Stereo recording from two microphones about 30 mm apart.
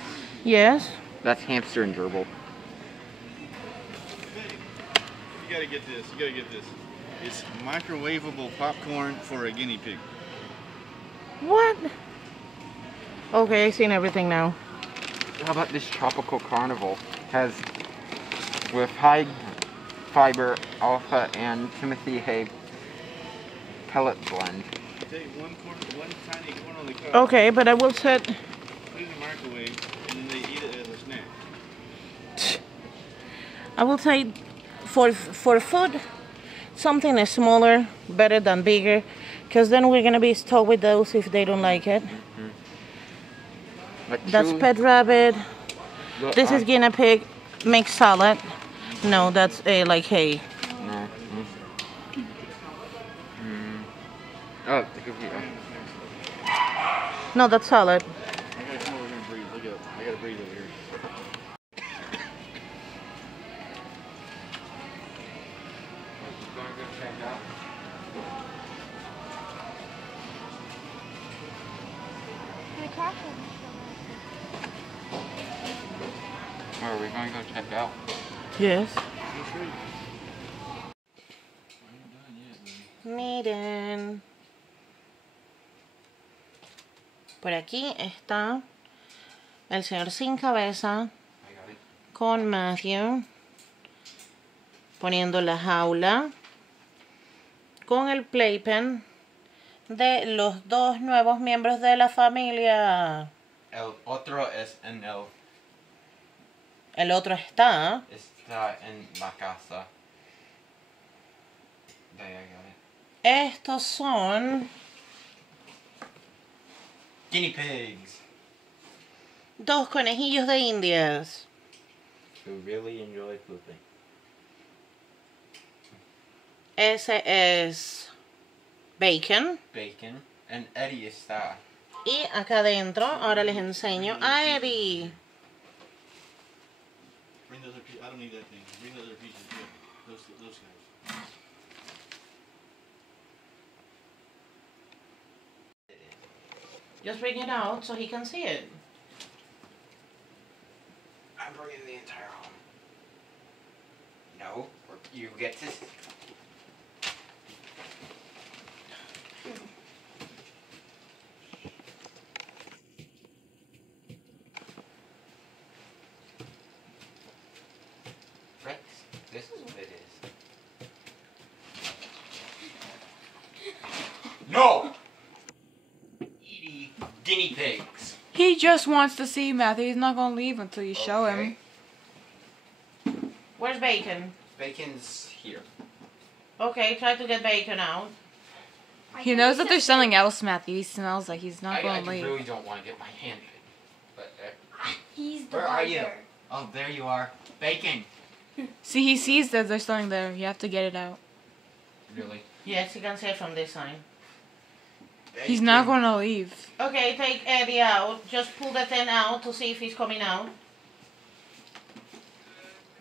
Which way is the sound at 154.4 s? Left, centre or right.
Centre.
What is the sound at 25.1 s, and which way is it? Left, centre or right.
Speech, centre.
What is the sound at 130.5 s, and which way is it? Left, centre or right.
Speech, left.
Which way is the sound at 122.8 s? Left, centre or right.
Centre.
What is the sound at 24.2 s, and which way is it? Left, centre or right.
A woman's voice, centre.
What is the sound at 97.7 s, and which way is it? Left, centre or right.
Speech, centre.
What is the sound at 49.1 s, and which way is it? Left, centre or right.
Pigeon, centre.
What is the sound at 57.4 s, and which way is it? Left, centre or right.
Speech, right.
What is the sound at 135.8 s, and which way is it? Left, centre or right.
Train, centre.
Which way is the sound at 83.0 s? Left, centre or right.
Centre.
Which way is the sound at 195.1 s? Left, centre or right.
Centre.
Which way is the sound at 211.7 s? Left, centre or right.
Centre.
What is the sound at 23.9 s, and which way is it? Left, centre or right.
Speech, centre.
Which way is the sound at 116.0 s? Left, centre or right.
Right.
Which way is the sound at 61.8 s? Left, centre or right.
Right.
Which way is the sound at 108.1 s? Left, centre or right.
Centre.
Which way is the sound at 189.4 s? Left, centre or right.
Centre.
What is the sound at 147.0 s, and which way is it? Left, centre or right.
Speech, centre.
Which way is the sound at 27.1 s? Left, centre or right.
Centre.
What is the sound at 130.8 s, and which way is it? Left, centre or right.
A woman's voice, centre.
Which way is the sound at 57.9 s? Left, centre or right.
Centre.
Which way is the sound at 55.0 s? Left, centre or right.
Centre.